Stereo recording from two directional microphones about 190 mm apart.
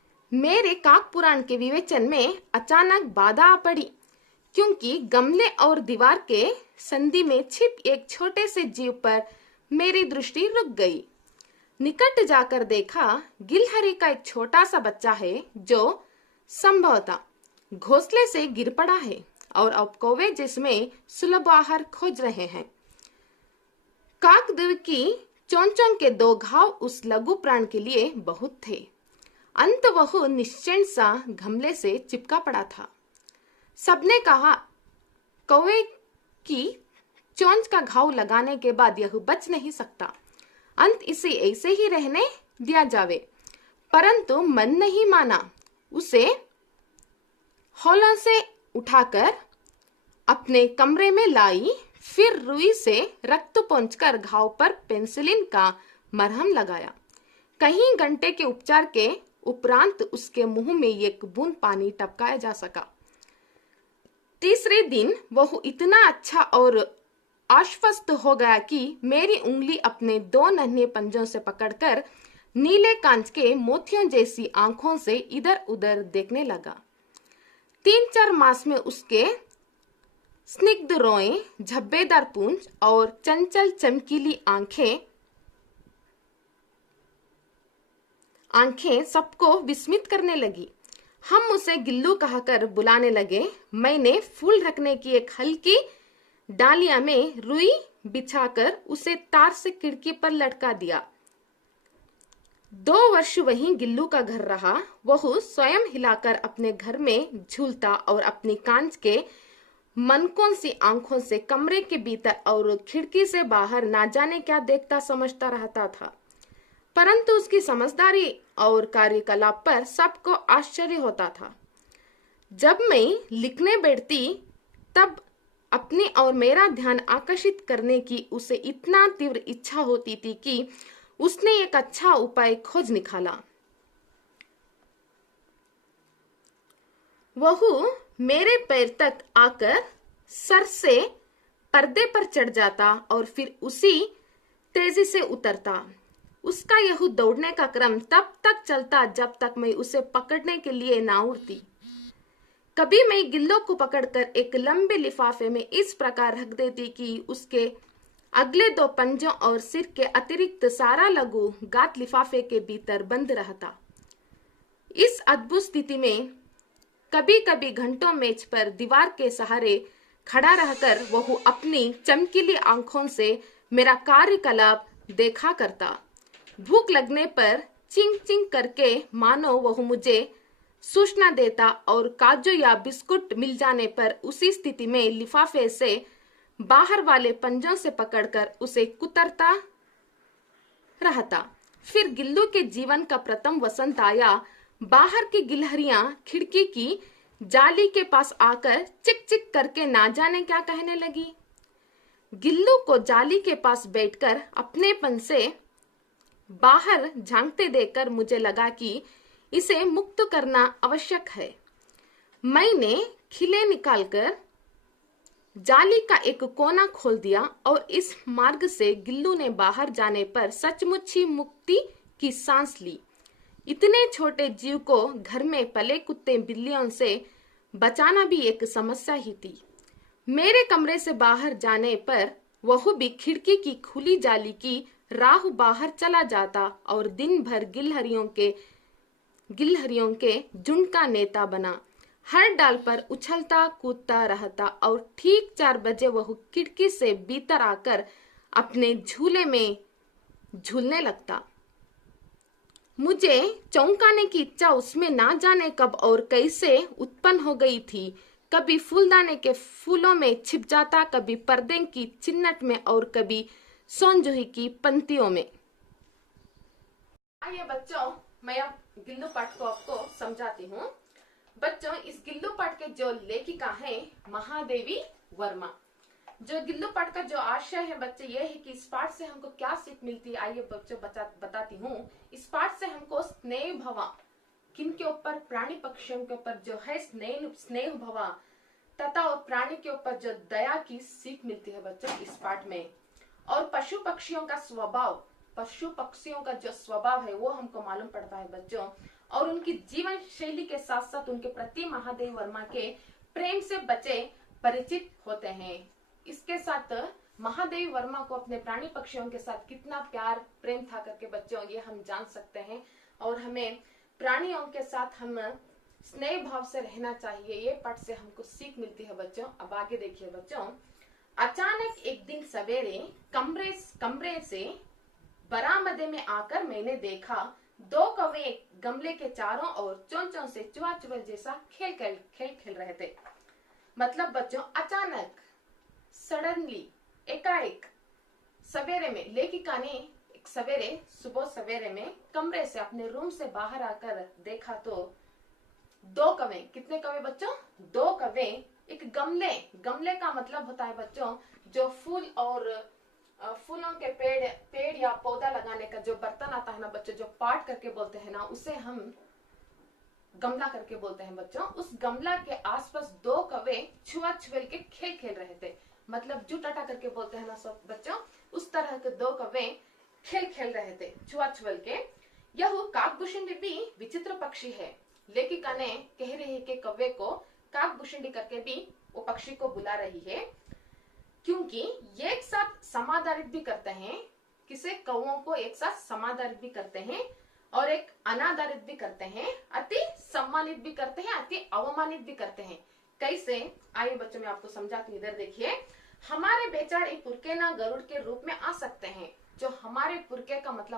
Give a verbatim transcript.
मेरे काक पुराण के विवेचन में अचानक बाधा आ पड़ी, क्योंकि गमले और दीवार के संधि में छिप एक छोटे से जीव पर मेरी दृष्टि रुक गई। निकट जाकर देखा, गिलहरी का एक छोटा सा बच्चा है जो संभवतः घोंसले से गिर पड़ा है और अब कौवे जिसमें सुलभ आहार खोज रहे हैं। काकद्वीप की चोंचों के दो घाव उस लघु प्राण के लिए बहुत थे। अंत वह निश्चल सा गमले से चिपका पड़ा था। सबने कहा, कौवे की चोंच का घाव लगाने के बाद यह बच नहीं सकता, अंत इसे ऐसे ही रहने दिया जावे। परंतु मन नहीं माना। उसे हौलों से उठाकर अपने कमरे में लाई, फिर रुई से रक्त पोंछकर घाव पर पेंसिलिन का मरहम लगाया। कई घंटे के उपचार के उपरांत उसके मुंह में एक बूंद पानी टपकाया जा सका। तीसरे दिन वह इतना अच्छा और आश्वस्त हो गया कि मेरी उंगली अपने दो नन्हे पंजों से पकड़कर नीले कांच के मोतियों जैसी आंखों से इधर उधर देखने लगा। तीन चार मास में उसके स्निग्ध रोएं, झब्बेदार पूंछ और चंचल चमकीली आंखें आंखें सबको विस्मित करने लगी। हम उसे गिल्लू कहकर बुलाने लगे। मैंने फूल रखने की एक हल्की डालिया में रुई बिछाकर उसे तार से खिड़की पर लटका दिया। दो वर्ष वहीं गिल्लू का घर रहा। वह स्वयं हिलाकर अपने घर में झूलता और अपनी कांच के मनकों सी आंखों से कमरे के भीतर और खिड़की से बाहर ना जाने क्या देखता समझता रहता था। परंतु उसकी समझदारी और कार्यकलाप पर सबको आश्चर्य होता था। जब मैं लिखने बैठती तब अपनी और मेरा ध्यान आकर्षित करने की उसे इतना तीव्र इच्छा होती थी कि उसने एक अच्छा उपाय खोज निकाला। वह मेरे पैर तक आकर सर से पर्दे पर चढ़ जाता और फिर उसी तेजी से उतरता। उसका यह दौड़ने का क्रम तब तक चलता जब तक मैं उसे पकड़ने के लिए ना उड़ती। कभी मैं गिल्लो को पकड़कर एक लंबे लिफाफे में इस प्रकार रख देती कि उसके अगले दो पंजों और सिर के अतिरिक्त सारा लघु गात लिफाफे के भीतर बंद रहता। इस अद्भुत स्थिति में कभी कभी घंटों मेज पर दीवार के सहारे खड़ा रहकर वह अपनी चमकीली आंखों से मेरा कार्यकलाप देखा करता। भूख लगने पर चिंग चिंग करके मानो वह मुझे सूचना देता और काजू या बिस्कुट मिल जाने पर उसी स्थिति में लिफाफे से बाहर वाले पंजों से पकड़कर उसे कुतरता रहता। फिर गिल्लू के जीवन का प्रथम वसंत आया। बाहर की गिलहरियां खिड़की की जाली के पास आकर चिक चिक करके ना जाने क्या कहने लगी। गिल्लू को जाली के पास बैठकर अपनेपन से बाहर झांकते देखकर मुझे लगा कि इसे मुक्त करना आवश्यक है। मैंने खिले निकालकर जाली का एक कोना खोल दिया और इस मार्ग से गिल्लू ने बाहर जाने पर सचमुच ही मुक्ति की सांस ली। इतने छोटे जीव को घर में पले कुत्ते बिल्लियों से बचाना भी एक समस्या ही थी। मेरे कमरे से बाहर जाने पर वह भी खिड़की की खुली जाली की राह बाहर चला जाता और दिन भर गिलहरियों के गिलहरियों के झुंड का नेता बना। हर डाल पर उछलता कूदता रहता और ठीक चार बजे वह खिड़की से भीतर आकर अपने झूले में झूलने लगता। मुझे चौंकाने की इच्छा उसमें ना जाने कब और कैसे उत्पन्न हो गई थी। कभी फूलदाने के फूलों में छिप जाता, कभी पर्दे की चिन्नट में और कभी सोनजूही की पंक्तियों में। आइए बच्चों, मैं अब गिल्लू पाठ को आपको समझाती हूँ। बच्चों, इस गिल्लू पाठ के जो लेखिका है महादेवी वर्मा। जो गिल्लू पाठ का जो आशय है बच्चे ये है कि इस पाठ से हमको क्या सीख मिलती है। आइए बच्चों बता, बताती हूँ। इस पाठ से हमको स्नेह भवा, किन के ऊपर, प्राणी पक्षियों के ऊपर जो है स्नेह स्नेह भवा तथा और प्राणी के ऊपर जो दया की सीख मिलती है बच्चों इस पाठ में। और पशु पक्षियों का स्वभाव, पशु पक्षियों का जो स्वभाव है वो हमको मालूम पड़ता है बच्चों। और उनकी जीवन शैली के साथ साथ उनके प्रति महादेवी वर्मा के प्रेम से बच्चे परिचित होते हैं। इसके साथ महादेवी वर्मा को अपने प्राणी पक्षियों के साथ कितना प्यार प्रेम था करके बच्चों ये हम जान सकते हैं। और हमें प्राणियों के साथ हम स्नेह भाव से रहना चाहिए, ये पाठ से हमको सीख मिलती है बच्चों। अब आगे देखिए बच्चों। अचानक एक दिन सवेरे कमरे कमरे से बरामदे में आकर मैंने देखा दो कौवे गमले के चारों ओर चोंचों से चुआ चुआ जैसा खेल खेल खेल खेल रहे थे। मतलब बच्चों अचानक, सडनली, एकाएक सवेरे में लेखिका ने एक सवेरे सुबह सवेरे में कमरे से अपने रूम से बाहर आकर देखा तो दो कौवे, कितने कौवे बच्चों? दो कौवे एक गमले, गमले का मतलब होता है बच्चों जो फूल और फूलों के पेड़ पेड़ या पौधा लगाने का जो बर्तन आता है ना बच्चों, जो पाट करके बोलते हैं ना, उसे हम गमला करके बोलते हैं बच्चों। उस गमला के आसपास दो कौवे छुआ छुएल के खेल खेल रहे थे। मतलब जुटाटा करके बोलते हैं ना सब बच्चों, उस तरह के दो कौवे खेल खेल रहे थे छुआ छुएल के। यह काकभूषुंडी भी विचित्र पक्षी है। लेखिका ने कह रही है कि कौवे को काकभूषुंडी करके भी वो पक्षी को बुला रही है, क्योंकि ये एक साथ समाधारित भी करते हैं, किसे कौवों को एक साथ समाधारित भी करते हैं और एक अनाधारित भी करते हैं, अति सम्मानित भी करते हैं, अति अवमानित भी करते हैं। कैसे? आइए बच्चों मैं आपको समझाती हूँ। इधर देखिए, हमारे बेचारे पुरखे ना गरुड़ के रूप में आ सकते हैं। जो हमारे पुरखे का मतलब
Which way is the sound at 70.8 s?
55° left (ahead or behind).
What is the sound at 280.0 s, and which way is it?
A woman's voice, centre (ahead or behind).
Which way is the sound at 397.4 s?
Centre (ahead or behind).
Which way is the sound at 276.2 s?
Centre (ahead or behind).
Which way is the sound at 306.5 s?
5° right (ahead or behind).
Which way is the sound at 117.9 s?
50° left (ahead or behind).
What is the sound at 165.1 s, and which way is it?
A woman's voice, 50° left (ahead or behind).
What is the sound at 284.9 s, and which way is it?
Speech, 5° left (ahead or behind).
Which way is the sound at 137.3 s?
40° left (ahead or behind).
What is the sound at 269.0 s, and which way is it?
A woman's voice, centre (ahead or behind).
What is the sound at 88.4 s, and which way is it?
A woman's voice, 45° left (ahead or behind).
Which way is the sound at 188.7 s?
50° left (ahead or behind).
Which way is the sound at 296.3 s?
5° right (ahead or behind).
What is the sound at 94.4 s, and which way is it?
A woman's voice, 45° left (ahead or behind).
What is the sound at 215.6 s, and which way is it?
Speech, 50° left (ahead or behind).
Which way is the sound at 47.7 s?
50° left (ahead or behind).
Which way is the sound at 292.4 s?
5° right (ahead or behind).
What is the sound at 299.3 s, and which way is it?
A woman's voice, centre (ahead or behind).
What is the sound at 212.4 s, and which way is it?
Speech, 50° left (ahead or behind).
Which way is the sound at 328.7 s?
Centre (ahead or behind).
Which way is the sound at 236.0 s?
55° left (ahead or behind).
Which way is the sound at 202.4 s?
50° left (ahead or behind).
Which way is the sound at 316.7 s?
5° right (ahead or behind).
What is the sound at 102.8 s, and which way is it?
A woman's voice, 50° left (ahead or behind).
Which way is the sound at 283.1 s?
Centre (ahead or behind).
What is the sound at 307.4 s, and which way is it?
A woman's voice, centre (ahead or behind).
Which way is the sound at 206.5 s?
50° left (ahead or behind).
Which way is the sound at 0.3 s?
45° left (ahead or behind).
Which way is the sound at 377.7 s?
Centre (ahead or behind).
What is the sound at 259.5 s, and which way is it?
A woman's voice, 55° left (ahead or behind).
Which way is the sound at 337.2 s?
5° right (ahead or behind).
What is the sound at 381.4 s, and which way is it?
A woman's voice, centre (ahead or behind).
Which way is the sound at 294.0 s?
5° right (ahead or behind).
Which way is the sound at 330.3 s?
5° left (ahead or behind).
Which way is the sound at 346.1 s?
5° right (ahead or behind).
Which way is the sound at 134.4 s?
45° left (ahead or behind).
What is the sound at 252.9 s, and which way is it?
Speech, 55° left (ahead or behind).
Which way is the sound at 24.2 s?
50° left (ahead or behind).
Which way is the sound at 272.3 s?
Centre (ahead or behind).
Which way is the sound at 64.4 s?
50° left (ahead or behind).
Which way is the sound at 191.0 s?
50° left (ahead or behind).